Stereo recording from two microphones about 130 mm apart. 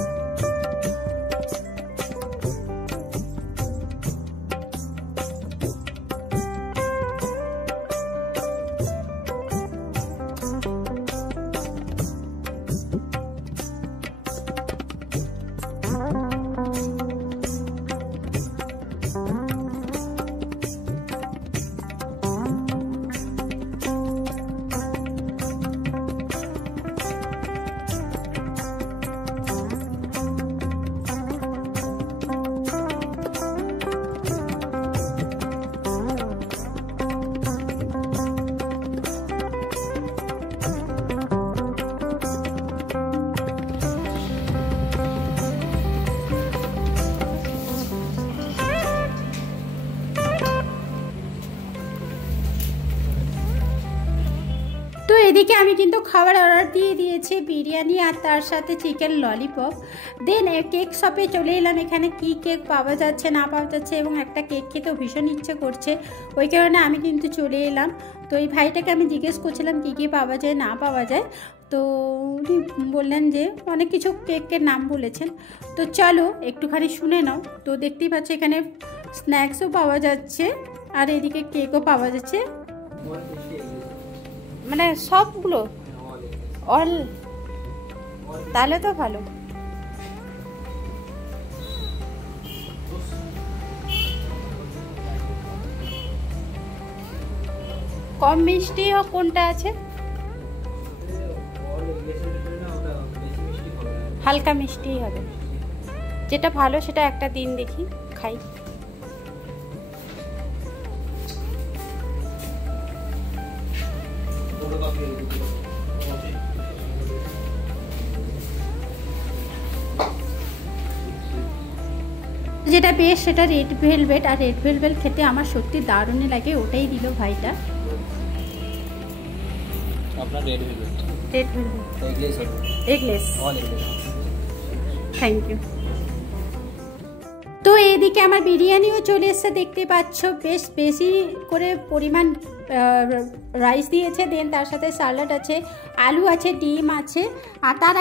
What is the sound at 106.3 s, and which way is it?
A woman's voice, 10° right (ahead or behind).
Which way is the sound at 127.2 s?
55° left (ahead or behind).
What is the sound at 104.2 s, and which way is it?
Speech, 10° right (ahead or behind).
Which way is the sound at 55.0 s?
90° left.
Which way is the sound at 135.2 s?
10° right (ahead or behind).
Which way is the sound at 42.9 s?
Centre (ahead or behind).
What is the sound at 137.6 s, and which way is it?
A woman's voice, 65° left (ahead or behind).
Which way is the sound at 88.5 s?
20° right (ahead or behind).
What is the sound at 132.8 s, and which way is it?
A woman's voice, 15° right (ahead or behind).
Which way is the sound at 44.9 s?
Centre (ahead or behind).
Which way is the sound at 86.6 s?
30° right (ahead or behind).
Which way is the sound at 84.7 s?
20° right (ahead or behind).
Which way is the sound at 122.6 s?
70° left (ahead or behind).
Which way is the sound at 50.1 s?
Centre (ahead or behind).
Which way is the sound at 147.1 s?
30° left (ahead or behind).